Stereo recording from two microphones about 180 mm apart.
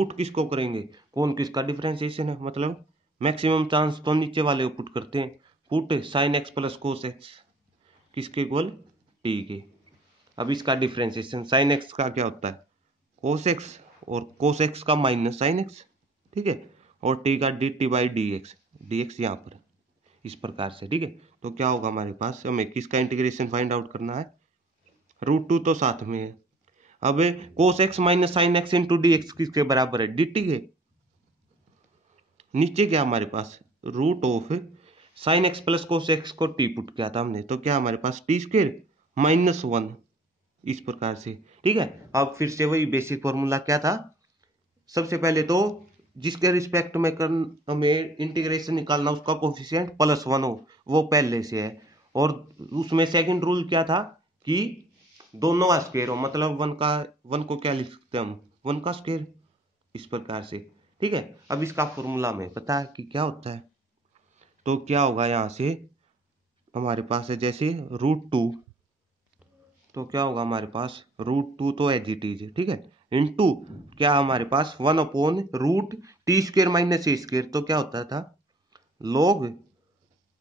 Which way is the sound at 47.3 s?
30° right (ahead or behind).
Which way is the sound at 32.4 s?
35° right (ahead or behind).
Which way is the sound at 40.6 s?
40° right (ahead or behind).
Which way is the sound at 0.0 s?
35° right (ahead or behind).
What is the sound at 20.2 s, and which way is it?
Speech, 30° right (ahead or behind).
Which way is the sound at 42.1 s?
15° right (ahead or behind).